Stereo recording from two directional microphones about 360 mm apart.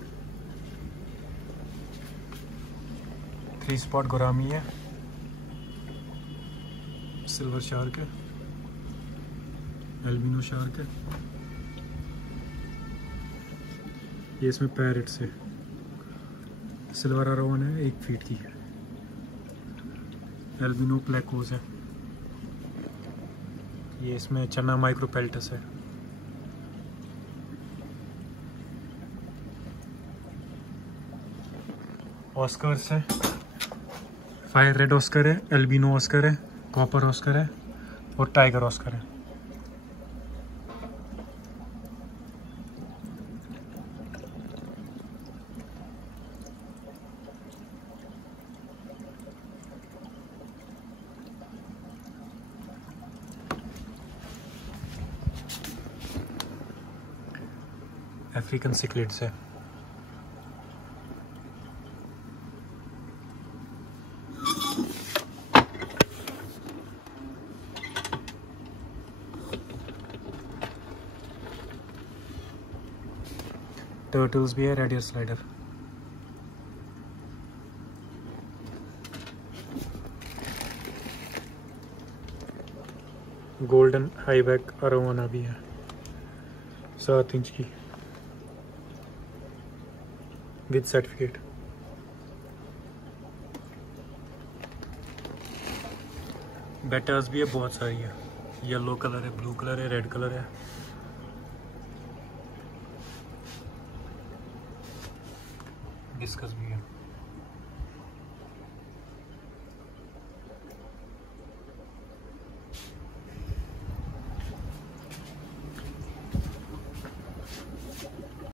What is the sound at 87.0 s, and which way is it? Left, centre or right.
Speech, centre.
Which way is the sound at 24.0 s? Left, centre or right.
Centre.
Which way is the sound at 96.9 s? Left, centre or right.
Centre.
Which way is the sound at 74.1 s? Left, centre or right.
Centre.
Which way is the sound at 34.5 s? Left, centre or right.
Centre.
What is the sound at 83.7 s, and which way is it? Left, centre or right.
Speech, centre.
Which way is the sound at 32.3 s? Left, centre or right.
Centre.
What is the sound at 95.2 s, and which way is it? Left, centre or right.
Music, left.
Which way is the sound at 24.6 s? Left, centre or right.
Right.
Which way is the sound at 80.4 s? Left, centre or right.
Left.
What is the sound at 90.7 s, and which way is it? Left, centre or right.
Speech, centre.